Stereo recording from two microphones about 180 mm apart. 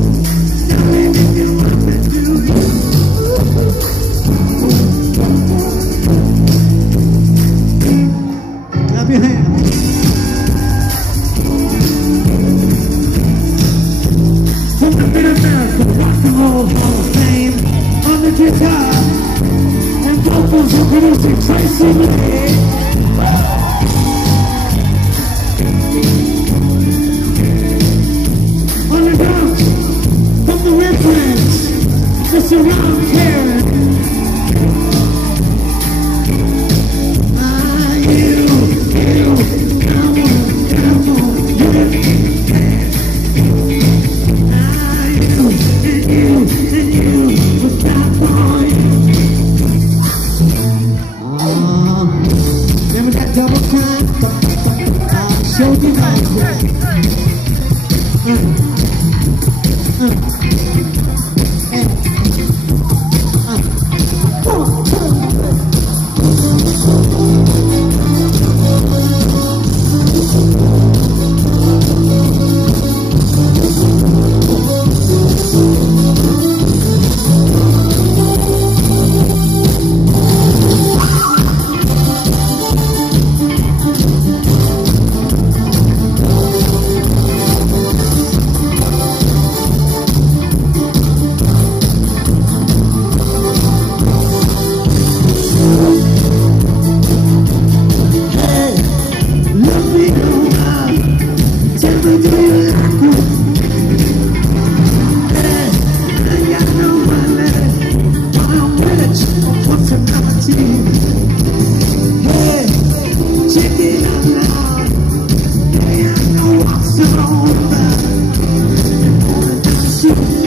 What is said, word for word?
Clap your hands. From the Mid-America Rock and Roll Hall of Fame, on the guitar and vocals and producing Tracy Lee. On the drums, from the Redlands, Mister Ron Karen. Ah, you, you, come on, come on, yeah. Ah, you, and you, and you, with that boy. Ah, remember that double time? Ah, showed you guys that. Uh, uh, hey, uh, oh,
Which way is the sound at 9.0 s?
40° right (ahead or behind).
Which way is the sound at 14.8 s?
45° right (ahead or behind).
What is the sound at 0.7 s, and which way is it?
Music, 40° right (ahead or behind).